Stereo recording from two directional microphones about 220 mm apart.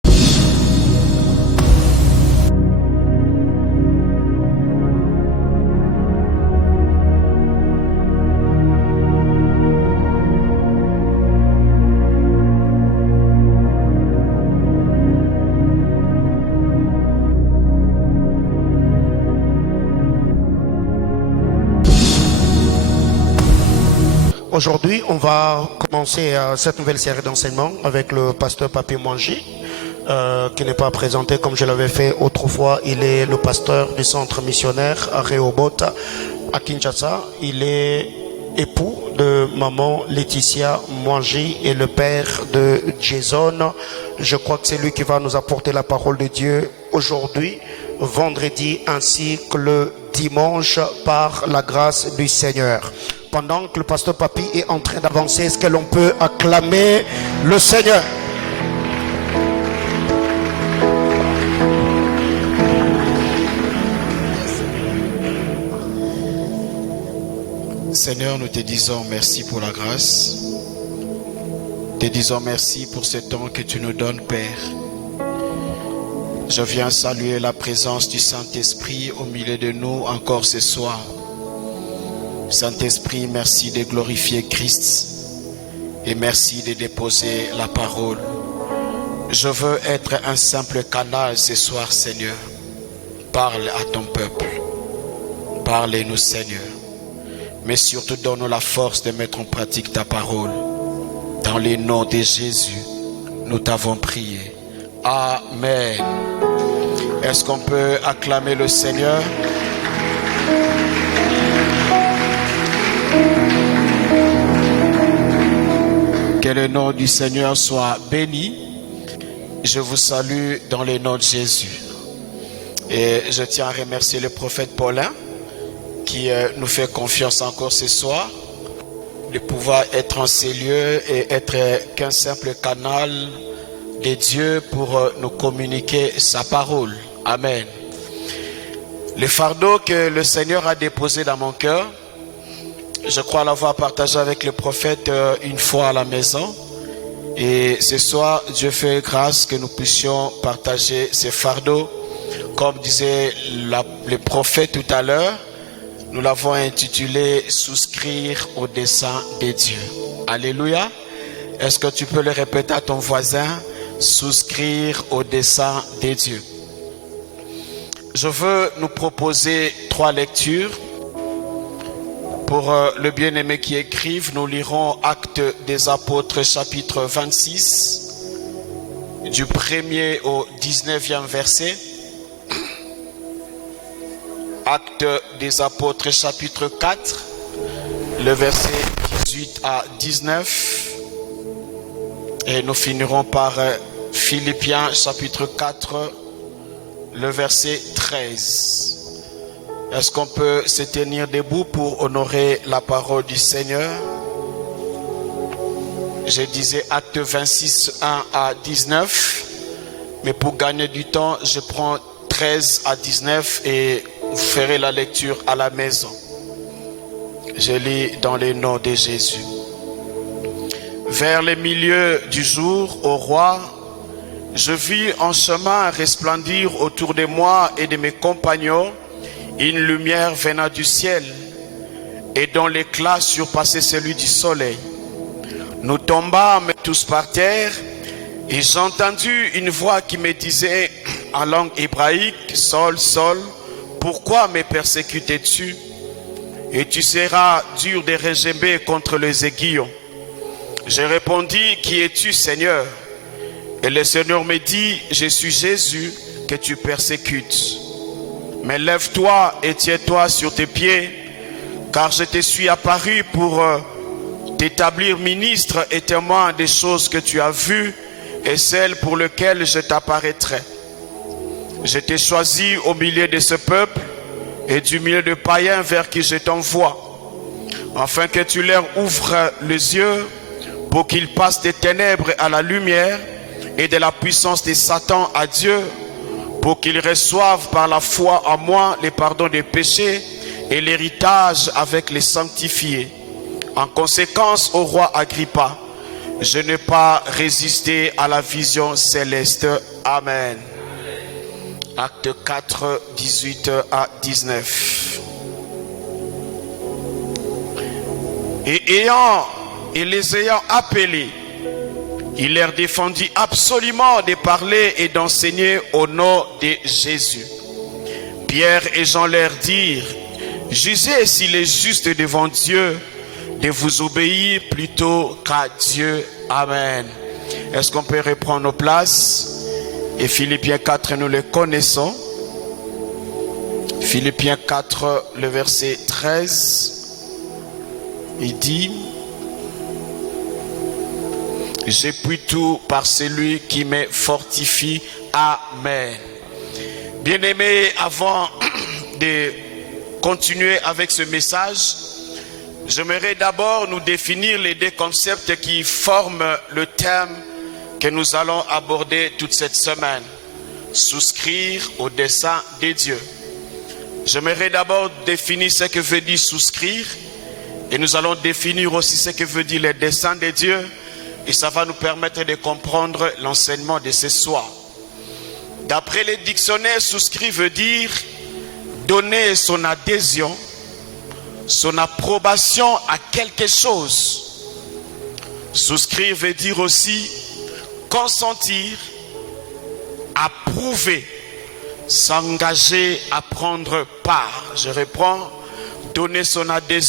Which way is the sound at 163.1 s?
15° right (ahead or behind).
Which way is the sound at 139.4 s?
20° right (ahead or behind).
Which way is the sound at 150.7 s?
10° right (ahead or behind).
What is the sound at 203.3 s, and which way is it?
A man's voice, 10° right (ahead or behind).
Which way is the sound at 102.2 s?
5° right (ahead or behind).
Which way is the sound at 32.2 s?
30° right (ahead or behind).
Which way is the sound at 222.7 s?
40° right (ahead or behind).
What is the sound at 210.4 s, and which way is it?
A man's voice, 15° right (ahead or behind).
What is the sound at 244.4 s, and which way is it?
A man's voice, 15° right (ahead or behind).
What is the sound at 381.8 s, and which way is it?
A man's voice, 15° right (ahead or behind).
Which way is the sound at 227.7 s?
15° right (ahead or behind).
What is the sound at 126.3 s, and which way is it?
Speech, 10° right (ahead or behind).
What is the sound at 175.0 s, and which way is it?
Speech, 10° right (ahead or behind).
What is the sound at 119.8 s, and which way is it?
Speech, 15° right (ahead or behind).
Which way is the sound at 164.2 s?
10° right (ahead or behind).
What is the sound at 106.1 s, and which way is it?
Music, 20° right (ahead or behind).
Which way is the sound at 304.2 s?
10° right (ahead or behind).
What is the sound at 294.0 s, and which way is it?
Speech, 10° right (ahead or behind).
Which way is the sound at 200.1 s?
30° right (ahead or behind).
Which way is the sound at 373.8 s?
15° right (ahead or behind).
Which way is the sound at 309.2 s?
20° right (ahead or behind).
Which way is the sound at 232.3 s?
15° right (ahead or behind).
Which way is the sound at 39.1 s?
20° right (ahead or behind).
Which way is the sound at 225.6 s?
20° right (ahead or behind).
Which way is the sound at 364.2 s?
15° right (ahead or behind).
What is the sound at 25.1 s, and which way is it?
A man's voice, 25° right (ahead or behind).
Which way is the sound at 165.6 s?
25° right (ahead or behind).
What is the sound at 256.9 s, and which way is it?
A man's voice, 10° right (ahead or behind).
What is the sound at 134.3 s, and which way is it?
Speech, 15° right (ahead or behind).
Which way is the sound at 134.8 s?
30° right (ahead or behind).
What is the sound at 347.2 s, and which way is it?
A man's voice, 15° right (ahead or behind).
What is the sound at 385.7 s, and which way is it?
A man's voice, 10° right (ahead or behind).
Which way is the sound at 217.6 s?
15° right (ahead or behind).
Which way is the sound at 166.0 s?
10° right (ahead or behind).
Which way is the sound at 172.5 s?
20° right (ahead or behind).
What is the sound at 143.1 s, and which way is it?
Speech, 15° right (ahead or behind).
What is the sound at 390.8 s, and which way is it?
A man's voice, 10° right (ahead or behind).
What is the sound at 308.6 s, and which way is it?
A man's voice, 15° right (ahead or behind).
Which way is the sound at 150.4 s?
20° right (ahead or behind).